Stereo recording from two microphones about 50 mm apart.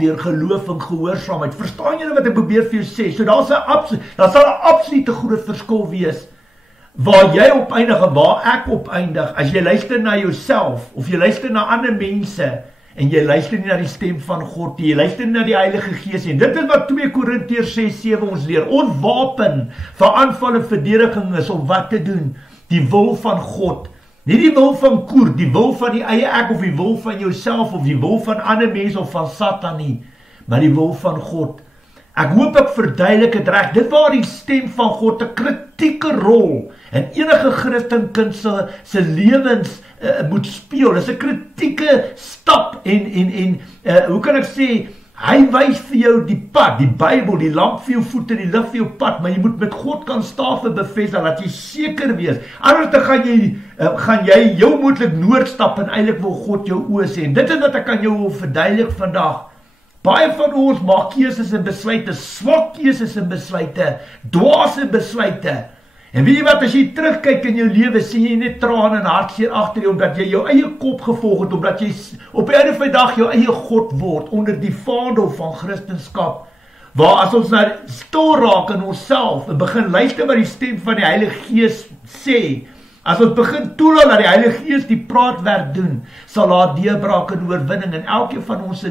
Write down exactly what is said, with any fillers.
deur geloof en gehoorsaamheid. Verstaan julle wat ek probeer vir jou sê? So daar sal 'n sal 'n absolute groot verskil wees waar jy opeindig en waar ek opeindig, as jy luister na jouself, of jy luister na ander mense, en jy luister nie na die stem van God, jy luister nie na die Heilige Gees, en dit is wat twee Korintiërs ses sewe ons leer, ons wapen vir aanval en verdediging is om wat te doen, die wil van God, nie die wil van koer, die wil van die eie ek, of die wil van jouself, of die wil van ander mense, of van Satan nie, maar die wil van God. Ek hoop ek verduidelik het reg, dit waar die stem van God 'n kritieke rol in enige Christenkind se se lewens uh, moet speel. Dit is 'n kritieke stap en en en uh, hoe kan ek sê, hy wys vir jou die pad, die Bybel, die lamp vir jou voete, die lig vir jou pad, maar jy moet met God kan staaf en bevestig dat jy seker wees. Anders dan gaan jy uh, gaan jy jou moontlik noord stap en eintlik wil God jou oë sê. En dit is wat ek aan jou wil verduidelik vandag. Baie van ons maak keuses en besluite, swak keuses en besluite, dwaase besluite. En weet jy wat, as jy terugkyk in jou lewe, sien jy net trane en hartseer agter jou, omdat jy jou eie kop gevolg het, omdat jy op die einde van die dag jou eie God word, onder die vaandel van Christendom, waar as ons nou stil raak in onsself, en begin luister wat die stem van die Heilige Gees sê, as ons begin toelaat dat die Heilige Gees die praatwerk doen, sal daar deurbraak en oorwinning in elkeen van ons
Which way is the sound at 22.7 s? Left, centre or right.
Centre.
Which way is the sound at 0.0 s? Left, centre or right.
Centre.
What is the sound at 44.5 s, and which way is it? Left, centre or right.
A man's voice, centre.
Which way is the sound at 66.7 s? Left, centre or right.
Centre.